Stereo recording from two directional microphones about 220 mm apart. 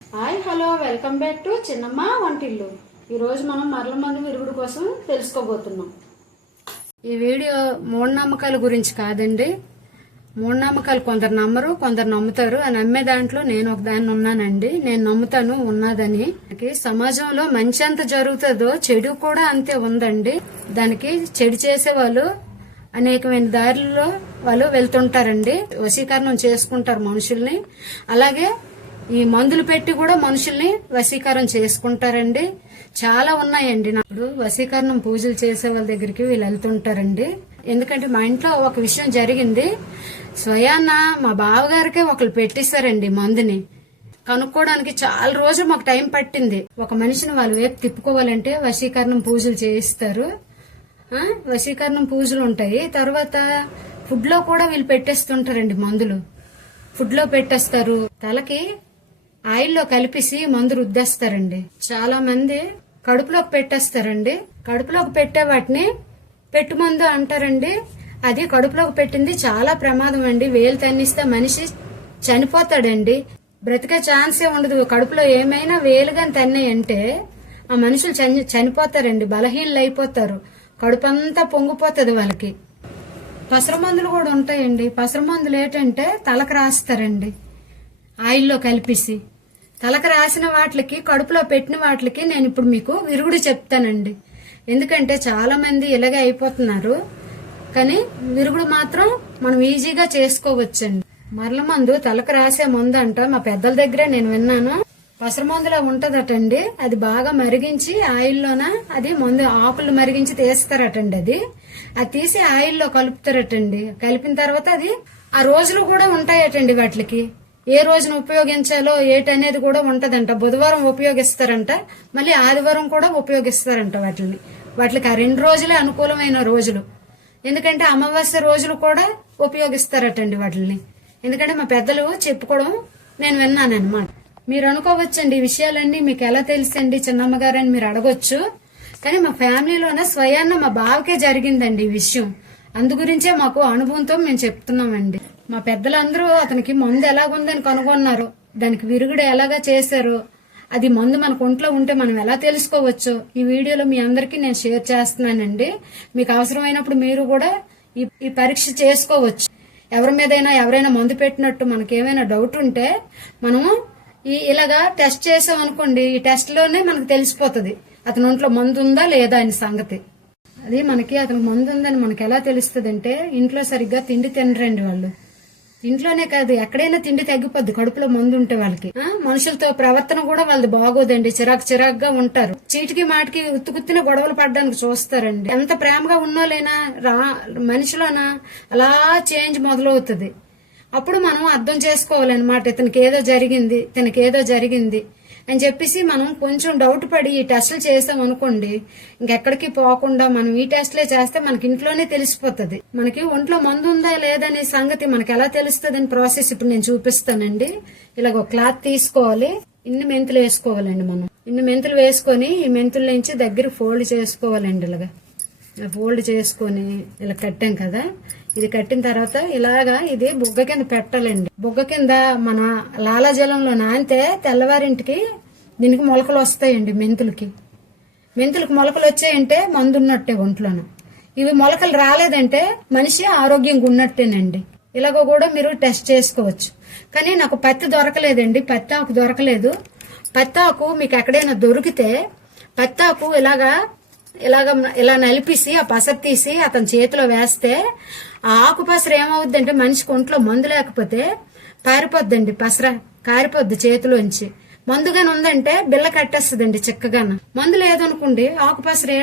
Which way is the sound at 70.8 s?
50° right (ahead or behind).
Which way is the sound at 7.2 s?
50° right (ahead or behind).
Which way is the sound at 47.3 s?
45° right (ahead or behind).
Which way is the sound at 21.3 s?
45° right (ahead or behind).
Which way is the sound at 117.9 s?
45° right (ahead or behind).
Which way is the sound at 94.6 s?
50° right (ahead or behind).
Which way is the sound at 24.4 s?
50° right (ahead or behind).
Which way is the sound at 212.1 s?
40° right (ahead or behind).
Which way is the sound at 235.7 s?
40° right (ahead or behind).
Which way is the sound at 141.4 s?
45° right (ahead or behind).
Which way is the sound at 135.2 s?
45° right (ahead or behind).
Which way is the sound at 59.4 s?
50° right (ahead or behind).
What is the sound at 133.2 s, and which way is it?
Speech, 50° right (ahead or behind).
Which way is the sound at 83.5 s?
45° right (ahead or behind).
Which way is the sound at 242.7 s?
55° right (ahead or behind).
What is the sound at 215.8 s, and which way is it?
A woman's voice, 40° right (ahead or behind).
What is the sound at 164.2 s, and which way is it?
A woman's voice, 45° right (ahead or behind).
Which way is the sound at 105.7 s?
45° right (ahead or behind).